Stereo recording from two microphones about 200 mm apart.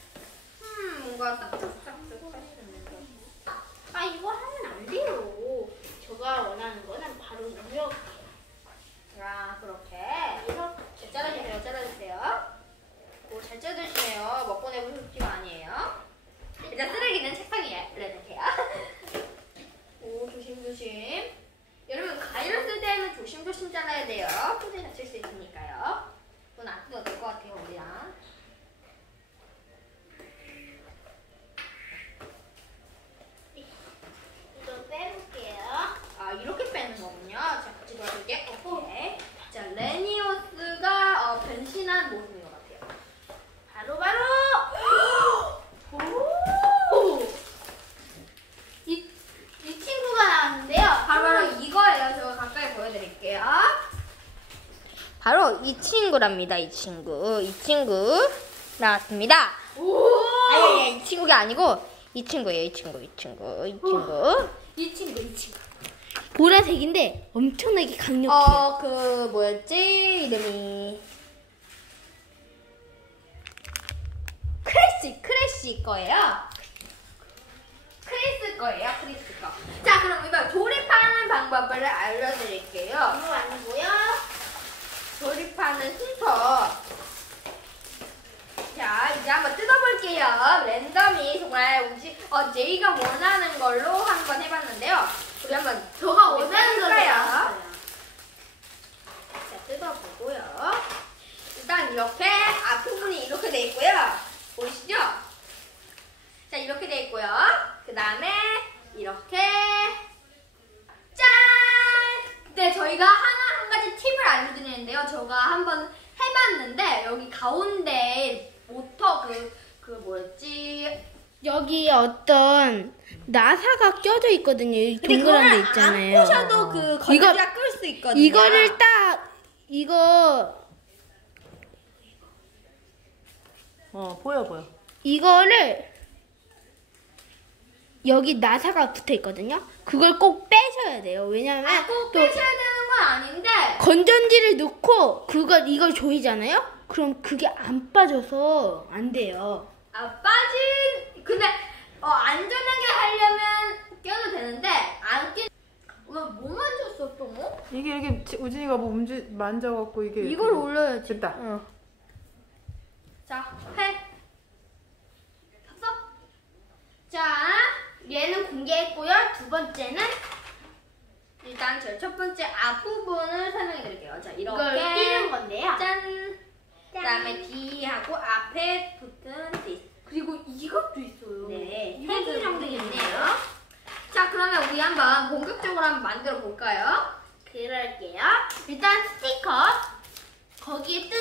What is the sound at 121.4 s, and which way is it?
A woman's voice, 30° right (ahead or behind).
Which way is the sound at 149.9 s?
10° left (ahead or behind).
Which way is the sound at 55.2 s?
15° left (ahead or behind).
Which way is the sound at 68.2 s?
Centre (ahead or behind).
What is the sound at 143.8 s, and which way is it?
A woman's voice, 40° right (ahead or behind).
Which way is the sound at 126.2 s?
35° left (ahead or behind).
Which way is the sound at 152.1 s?
10° left (ahead or behind).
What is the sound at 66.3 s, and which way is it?
A woman's voice, 45° right (ahead or behind).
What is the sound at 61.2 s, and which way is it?
A woman's voice, 10° left (ahead or behind).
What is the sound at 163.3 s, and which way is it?
A woman's voice, 5° left (ahead or behind).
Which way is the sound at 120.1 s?
10° left (ahead or behind).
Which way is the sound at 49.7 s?
5° right (ahead or behind).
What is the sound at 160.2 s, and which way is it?
A woman's voice, 10° left (ahead or behind).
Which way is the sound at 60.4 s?
30° left (ahead or behind).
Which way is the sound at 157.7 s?
10° right (ahead or behind).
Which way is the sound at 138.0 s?
40° right (ahead or behind).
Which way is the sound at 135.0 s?
40° right (ahead or behind).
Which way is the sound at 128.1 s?
45° right (ahead or behind).